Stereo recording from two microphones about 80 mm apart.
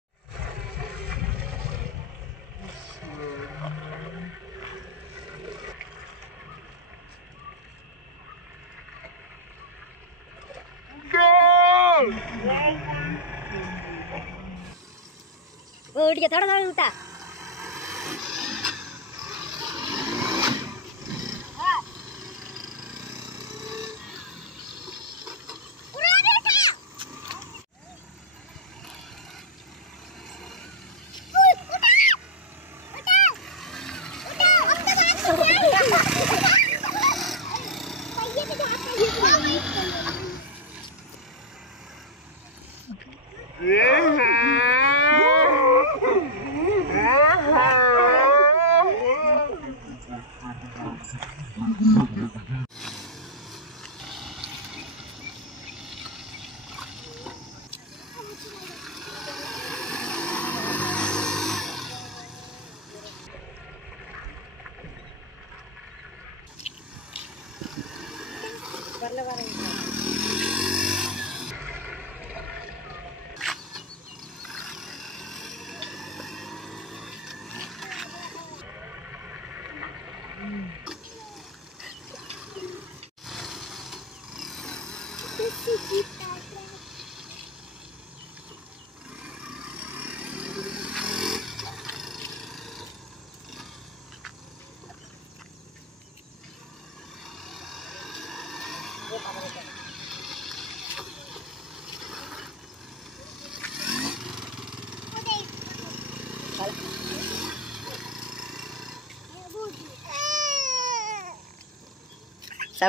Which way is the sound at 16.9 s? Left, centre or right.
Right.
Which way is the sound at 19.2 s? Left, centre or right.
Centre.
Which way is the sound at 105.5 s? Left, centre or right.
Right.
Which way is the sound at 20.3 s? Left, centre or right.
Right.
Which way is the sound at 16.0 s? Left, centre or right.
Left.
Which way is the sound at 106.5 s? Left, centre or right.
Centre.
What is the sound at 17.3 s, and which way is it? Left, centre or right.
Vehicle, right.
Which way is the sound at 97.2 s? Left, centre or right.
Centre.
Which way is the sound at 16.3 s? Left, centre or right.
Left.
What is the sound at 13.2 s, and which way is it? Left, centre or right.
Vehicle, centre.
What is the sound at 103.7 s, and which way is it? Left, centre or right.
Motorcycle, centre.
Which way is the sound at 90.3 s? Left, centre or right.
Centre.